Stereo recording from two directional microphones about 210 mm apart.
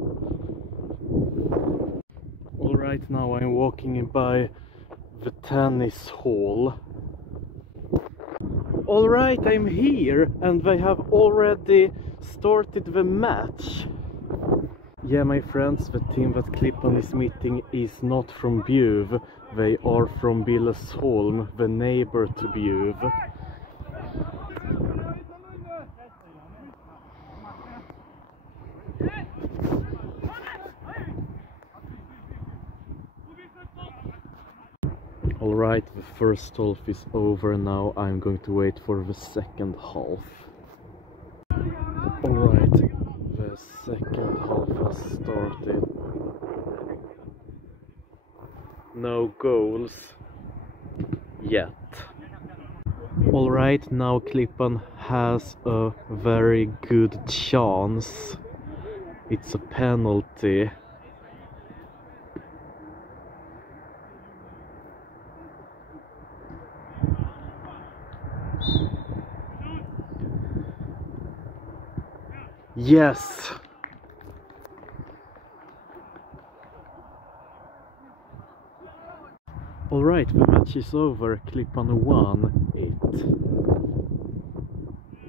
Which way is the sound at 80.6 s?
30° left (ahead or behind).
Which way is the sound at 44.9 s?
20° left (ahead or behind).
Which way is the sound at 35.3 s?
10° left (ahead or behind).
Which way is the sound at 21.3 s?
20° left (ahead or behind).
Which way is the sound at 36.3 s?
30° left (ahead or behind).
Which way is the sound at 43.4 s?
40° left (ahead or behind).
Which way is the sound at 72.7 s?
Centre (ahead or behind).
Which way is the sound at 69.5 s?
40° left (ahead or behind).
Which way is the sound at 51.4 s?
10° left (ahead or behind).